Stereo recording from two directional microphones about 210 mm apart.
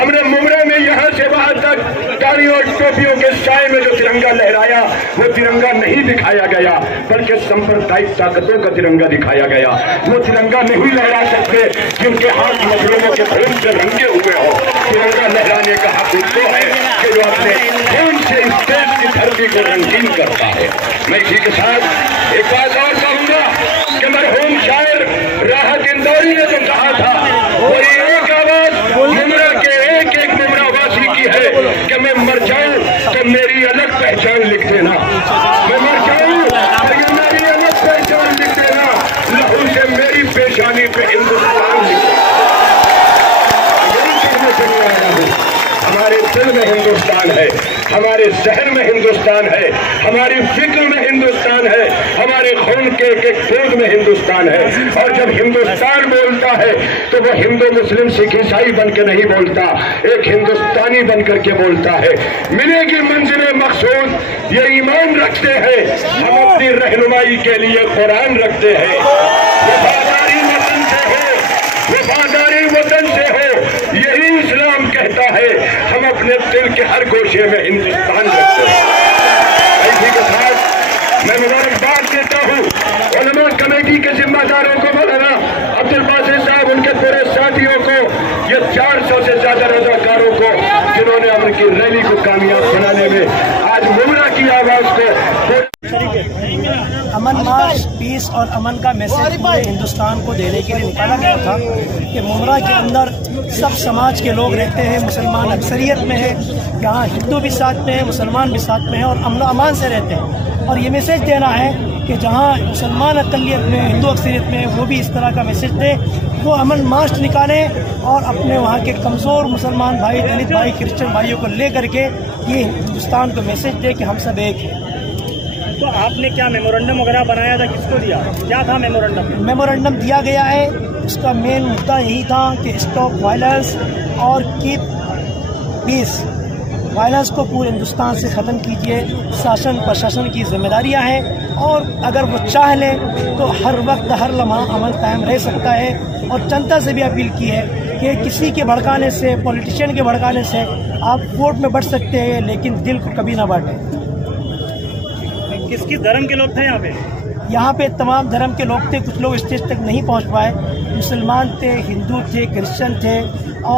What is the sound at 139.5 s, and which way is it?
Speech, 5° right (ahead or behind).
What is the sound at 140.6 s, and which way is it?
Speech, centre (ahead or behind).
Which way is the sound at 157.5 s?
Centre (ahead or behind).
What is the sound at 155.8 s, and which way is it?
Speech, 45° right (ahead or behind).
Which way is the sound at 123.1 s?
5° right (ahead or behind).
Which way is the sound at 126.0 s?
45° right (ahead or behind).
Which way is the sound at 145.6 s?
5° right (ahead or behind).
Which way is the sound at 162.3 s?
10° right (ahead or behind).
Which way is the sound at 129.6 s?
Centre (ahead or behind).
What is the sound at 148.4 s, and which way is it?
Speech, 5° right (ahead or behind).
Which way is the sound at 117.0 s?
Centre (ahead or behind).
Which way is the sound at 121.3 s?
Centre (ahead or behind).